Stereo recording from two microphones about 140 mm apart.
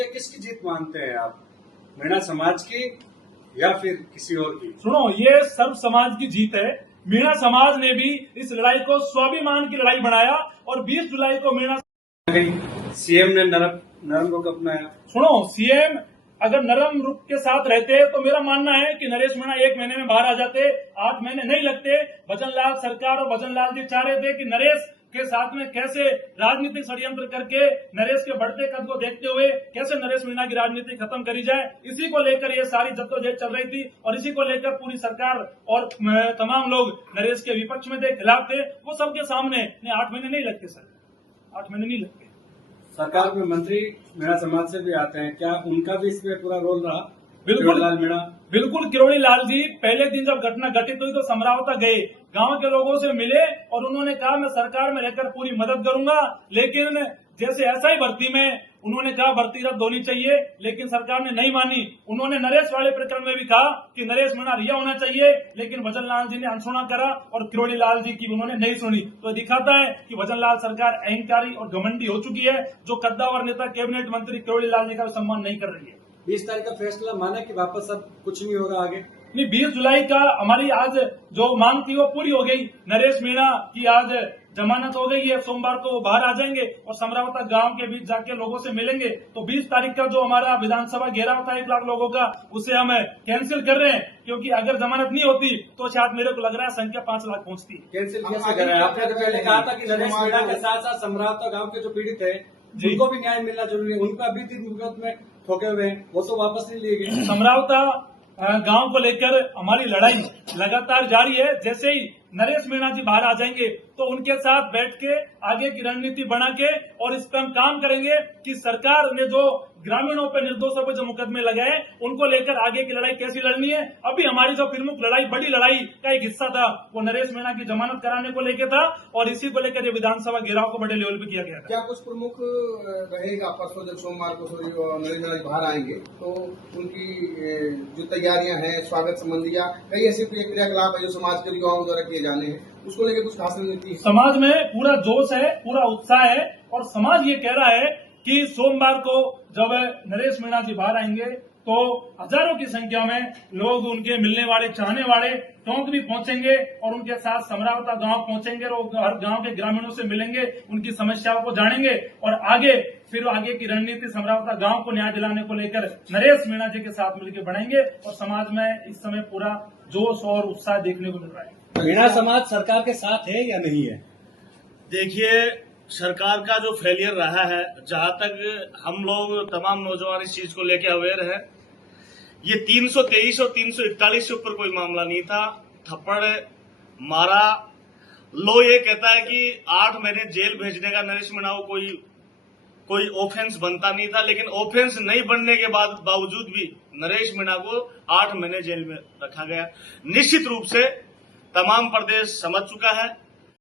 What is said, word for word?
किसकी जीत मानते हैं आप, मीणा समाज की या फिर किसी और की? सुनो, ये सर्व समाज की जीत है। मीणा समाज ने भी इस लड़ाई को स्वाभिमान की लड़ाई बनाया और बीस जुलाई को मीणा सीएम ने नरम नरम रुख अपनाया। सुनो, सीएम अगर नरम रुख के साथ रहते तो मेरा मानना है कि नरेश मीणा एक महीने में बाहर आ जाते, आठ महीने नहीं लगते। भजनलाल सरकार और भजनलाल जी चाह रहे थे कि नरेश के साथ में कैसे राजनीतिक षड्यंत्र करके नरेश के बढ़ते कद को देखते हुए कैसे नरेश मीणा की राजनीति खत्म करी जाए, इसी को लेकर ये सारी जद्दोजहद चल रही थी और इसी को लेकर पूरी सरकार और तमाम लोग नरेश के विपक्ष में थे, खिलाफ थे। वो सबके सामने आठ महीने नहीं लगते सर, आठ महीने नहीं लगते। सरकार में मंत्री मीणा समाज से भी आते हैं, क्या उनका भी इसमें पूरा रोल रहा? बिल्कुल लाल मीणा, बिल्कुल किरोड़ी लाल जी पहले दिन जब घटना घटित हुई तो समरावता गए, गांव के लोगों से मिले और उन्होंने कहा मैं सरकार में रहकर पूरी मदद करूंगा, लेकिन जैसे ऐसा ही भर्ती में उन्होंने कहा भर्ती रद्द होनी चाहिए, लेकिन सरकार ने नहीं मानी। उन्होंने नरेश वाले प्रकरण में भी कहा कि नरेश मीणा रिहा होना चाहिए, लेकिन भजनलाल जी ने अनसुना करा और किरोड़ी लाल जी की उन्होंने नहीं सुनी। तो दिखाता है कि भजनलाल सरकार अहंकारी और घमंडी हो चुकी है, जो कद्दावर नेता कैबिनेट मंत्री किरोड़ी लाल जी का सम्मान नहीं कर रही है। बीस तारीख का फैसला माना कि वापस अब कुछ नहीं होगा आगे? नहीं, बीस जुलाई का हमारी आज जो मांग थी वो पूरी हो गई। नरेश मीणा की आज जमानत हो गई है, सोमवार को वो बाहर आ जाएंगे और समरावता गांव के बीच जाके लोगों से मिलेंगे। तो बीस तारीख का जो हमारा विधानसभा घेराव था एक लाख लोगों का, उसे हम कैंसिल कर रहे हैं, क्योंकि अगर जमानत नहीं होती तो शायद मेरे को लग रहा है संख्या पांच लाख पहुंचती। कैंसिल कैसे कर रहे हैं? आपने तो पहले कहा था कि नरेश मीणा के साथ साथ समरावता गाँव के जो पीड़ित है उनको भी न्याय मिलना जरूरी है, उनका भी दिन मुहूर्त में ठोके हुए हैं, वो तो वापस नहीं लिए गए। समरावता गांव को लेकर हमारी लड़ाई लगातार जारी है। जैसे ही नरेश मीणा जी बाहर आ जाएंगे तो उनके साथ बैठ के आगे की रणनीति बना के और इस पर हम काम करेंगे कि सरकार ने जो ग्रामीणों पे निर्दोषों पे जो मुकदमे लगाए उनको लेकर आगे की लड़ाई कैसी लड़नी है। अभी हमारी जो प्रमुख लड़ाई, बड़ी लड़ाई का एक हिस्सा था, वो नरेश मीणा की जमानत कराने को लेकर था और इसी को लेकर ये विधानसभा घेराव को बड़े लेवल पे किया गया था। क्या कुछ प्रमुख रहेगा परसों जब सोमवार को नरेश मीणा बाहर आएंगे तो उनकी जो तैयारियां हैं स्वागत संबंधी या कई ऐसे क्रियाकलाप है जो समाज के युवाओं द्वारा किए जाने हैं, उसको लेकर कुछ खास रणनीति? समाज में पूरा जोश है, पूरा उत्साह है और समाज ये कह रहा है कि सोमवार को जब नरेश मीणा जी बाहर आएंगे तो हजारों की संख्या में लोग उनके मिलने वाले, चाहने वाले टोंक भी पहुंचेंगे और उनके साथ समरावता गांव पहुंचेंगे और हर गांव के ग्रामीणों से मिलेंगे, उनकी समस्याओं को जानेंगे और आगे फिर आगे की रणनीति समरावता गांव को न्याय दिलाने को लेकर नरेश मीणा जी के साथ मिलकर बढ़ाएंगे और समाज में इस समय पूरा जोश और उत्साह देखने को मिल रहा है। मीणा समाज सरकार के साथ है या नहीं है? देखिए, सरकार का जो फेलियर रहा है, जहां तक हम लोग तमाम नौजवान इस चीज को लेकर अवेयर है, ये तीन सौ तेईस और तीन सौ इकतालीस के ऊपर कोई मामला नहीं था। थप्पड़ मारा, लो ये कहता है कि आठ महीने जेल भेजने का नरेश मीणा को कोई कोई ऑफेंस बनता नहीं था, लेकिन ऑफेंस नहीं बनने के बाद बावजूद भी नरेश मीणा को आठ महीने जेल में रखा गया। निश्चित रूप से तमाम प्रदेश समझ चुका है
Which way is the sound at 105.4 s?
15° right (ahead or behind).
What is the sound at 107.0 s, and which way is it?
A man's voice, 10° right (ahead or behind).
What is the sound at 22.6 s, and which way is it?
A man's voice, 10° right (ahead or behind).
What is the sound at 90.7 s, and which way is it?
A man's voice, 15° right (ahead or behind).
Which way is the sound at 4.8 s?
15° right (ahead or behind).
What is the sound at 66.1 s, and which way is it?
Speech, 15° right (ahead or behind).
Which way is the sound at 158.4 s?
15° right (ahead or behind).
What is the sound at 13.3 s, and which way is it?
A man's voice, 20° right (ahead or behind).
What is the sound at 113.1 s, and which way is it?
A man's voice, 15° right (ahead or behind).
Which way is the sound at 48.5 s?
15° right (ahead or behind).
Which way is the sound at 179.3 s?
15° right (ahead or behind).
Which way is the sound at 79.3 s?
15° right (ahead or behind).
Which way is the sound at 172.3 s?
90° right.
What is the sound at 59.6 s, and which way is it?
Speech, 15° right (ahead or behind).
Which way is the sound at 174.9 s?
35° right (ahead or behind).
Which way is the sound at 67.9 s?
15° right (ahead or behind).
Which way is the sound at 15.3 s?
15° right (ahead or behind).